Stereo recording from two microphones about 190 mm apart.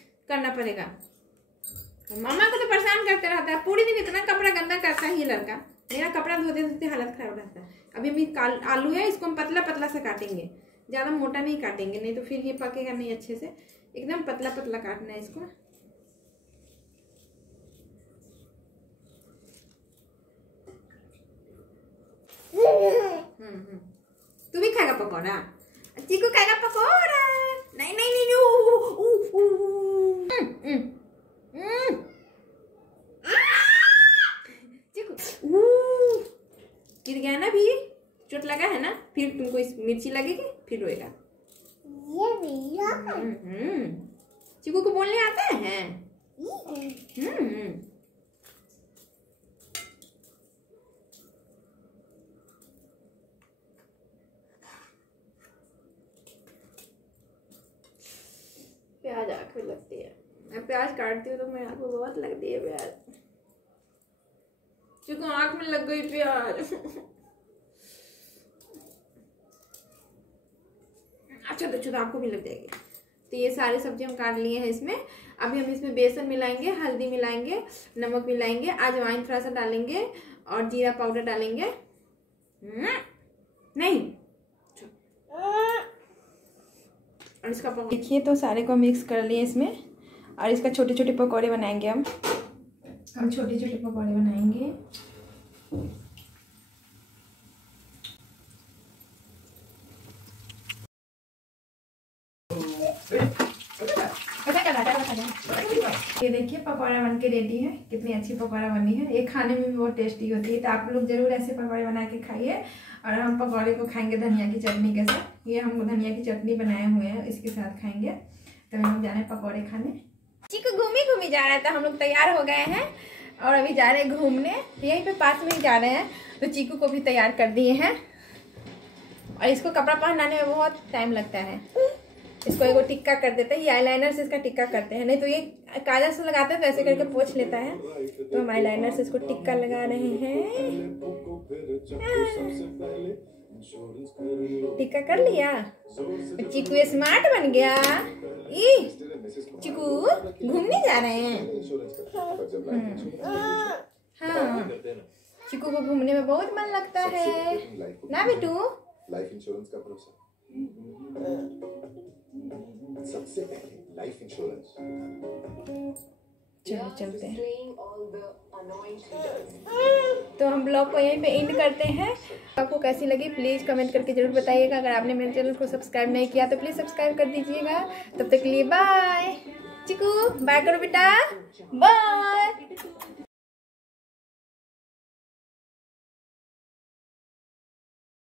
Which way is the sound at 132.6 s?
10° left (ahead or behind).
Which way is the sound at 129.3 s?
Centre (ahead or behind).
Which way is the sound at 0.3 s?
Centre (ahead or behind).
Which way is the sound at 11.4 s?
Centre (ahead or behind).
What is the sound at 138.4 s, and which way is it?
A woman's voice, 10° left (ahead or behind).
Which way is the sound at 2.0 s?
Centre (ahead or behind).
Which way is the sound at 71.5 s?
35° right (ahead or behind).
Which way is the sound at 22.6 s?
5° right (ahead or behind).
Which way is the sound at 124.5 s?
Centre (ahead or behind).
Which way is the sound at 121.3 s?
Centre (ahead or behind).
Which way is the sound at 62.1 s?
10° left (ahead or behind).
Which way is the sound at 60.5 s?
5° left (ahead or behind).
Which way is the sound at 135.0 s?
10° left (ahead or behind).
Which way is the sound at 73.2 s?
10° left (ahead or behind).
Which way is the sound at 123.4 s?
10° right (ahead or behind).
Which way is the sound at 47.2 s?
10° left (ahead or behind).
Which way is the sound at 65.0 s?
5° left (ahead or behind).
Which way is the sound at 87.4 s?
Centre (ahead or behind).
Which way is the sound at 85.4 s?
Centre (ahead or behind).